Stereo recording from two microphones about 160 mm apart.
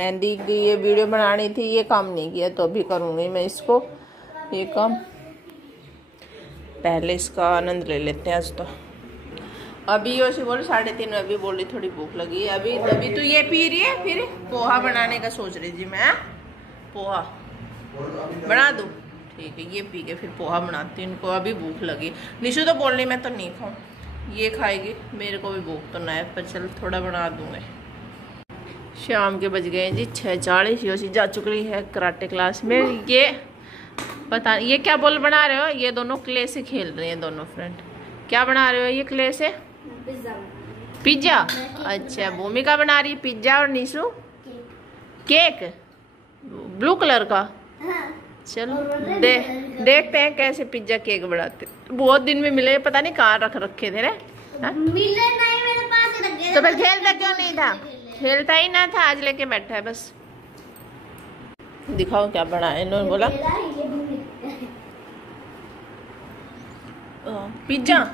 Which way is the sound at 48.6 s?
Centre (ahead or behind).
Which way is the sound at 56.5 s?
20° left (ahead or behind).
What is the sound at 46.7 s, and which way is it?
A woman's voice, centre (ahead or behind).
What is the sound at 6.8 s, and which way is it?
Speech, 5° left (ahead or behind).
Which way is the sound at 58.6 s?
5° right (ahead or behind).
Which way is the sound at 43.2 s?
20° left (ahead or behind).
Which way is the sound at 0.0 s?
15° left (ahead or behind).